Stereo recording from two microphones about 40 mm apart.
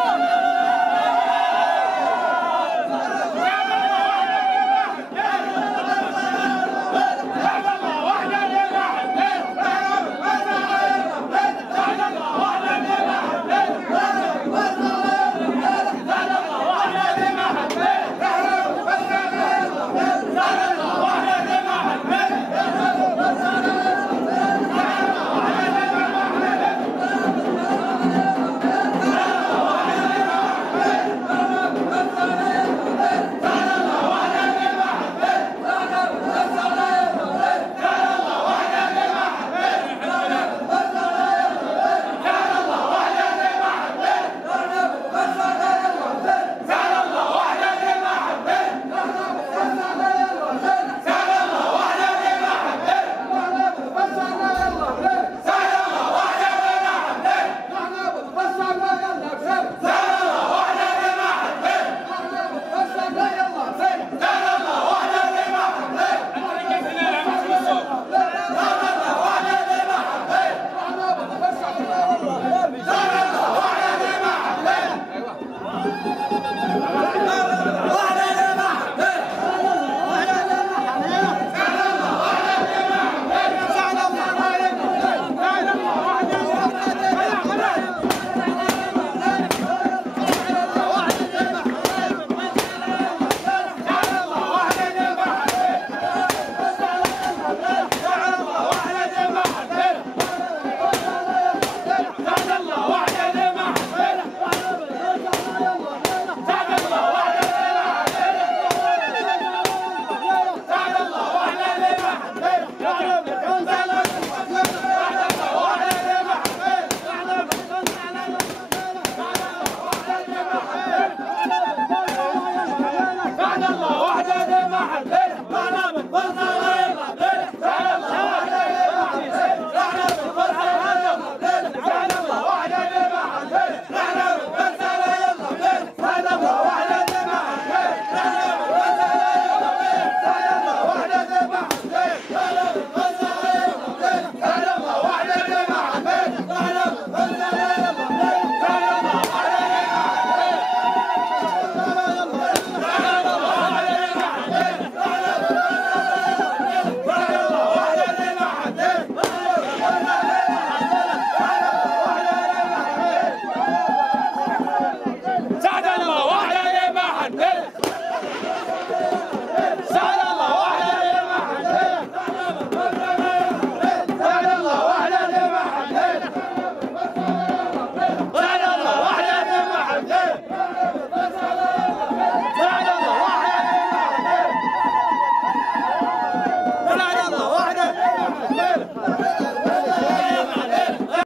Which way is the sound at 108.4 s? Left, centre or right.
Centre.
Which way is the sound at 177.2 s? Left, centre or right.
Centre.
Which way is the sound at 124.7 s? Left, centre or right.
Centre.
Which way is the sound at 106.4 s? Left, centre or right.
Right.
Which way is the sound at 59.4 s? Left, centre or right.
Centre.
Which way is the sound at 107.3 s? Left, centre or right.
Centre.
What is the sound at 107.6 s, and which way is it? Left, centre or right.
Music, centre.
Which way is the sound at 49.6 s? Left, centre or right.
Centre.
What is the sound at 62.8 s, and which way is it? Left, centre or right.
Crowd, centre.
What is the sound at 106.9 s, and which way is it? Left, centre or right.
Battle cry, centre.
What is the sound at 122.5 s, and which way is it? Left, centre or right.
Chatter, centre.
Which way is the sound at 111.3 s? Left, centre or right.
Centre.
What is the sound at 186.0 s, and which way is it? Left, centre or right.
Chatter, right.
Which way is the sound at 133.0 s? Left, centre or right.
Centre.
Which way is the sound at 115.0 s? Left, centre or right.
Centre.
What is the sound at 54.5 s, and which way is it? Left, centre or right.
Battle cry, centre.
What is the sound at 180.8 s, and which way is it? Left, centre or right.
Crowd, centre.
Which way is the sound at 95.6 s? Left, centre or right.
Centre.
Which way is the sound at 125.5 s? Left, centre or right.
Centre.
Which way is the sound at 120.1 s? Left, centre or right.
Centre.